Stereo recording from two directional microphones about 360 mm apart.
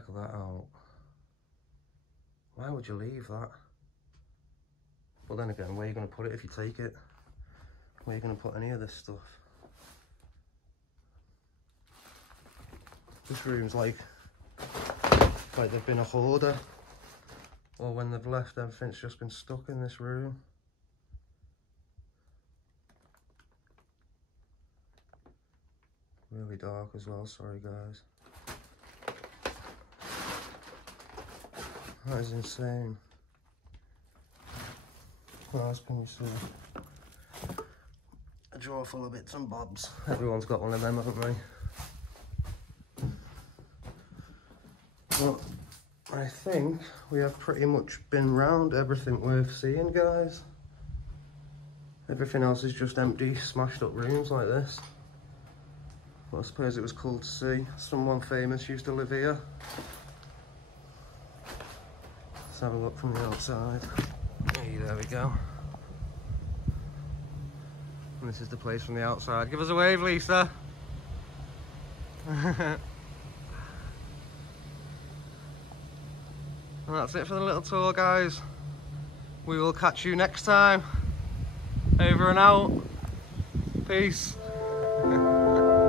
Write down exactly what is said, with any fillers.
Check that out. Why would you leave that? But then again, where are you going to put it if you take it? Where are you going to put any of this stuff? This room's like, like they've been a hoarder. Or when they've left, everything's just been stuck in this room. Really dark as well, sorry guys. That is insane. What else can you see? A drawer full of bits and bobs. Everyone's got one of them, haven't they? Well, I think we have pretty much been round everything worth seeing, guys. Everything else is just empty, smashed up rooms like this. Well, I suppose it was cool to see. Someone famous used to live here. Let's have a look from the outside. Hey, there we go. And this is the place from the outside. Give us a wave, Lisa. And that's it for the little tour, guys. We will catch you next time. Over and out. Peace.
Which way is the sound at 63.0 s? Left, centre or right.
Left.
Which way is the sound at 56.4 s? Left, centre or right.
Centre.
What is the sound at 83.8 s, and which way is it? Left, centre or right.
Speech, centre.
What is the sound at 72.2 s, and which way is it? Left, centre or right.
Speech, centre.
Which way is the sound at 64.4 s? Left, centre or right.
Centre.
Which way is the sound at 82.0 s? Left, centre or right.
Centre.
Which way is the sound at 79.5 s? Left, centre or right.
Centre.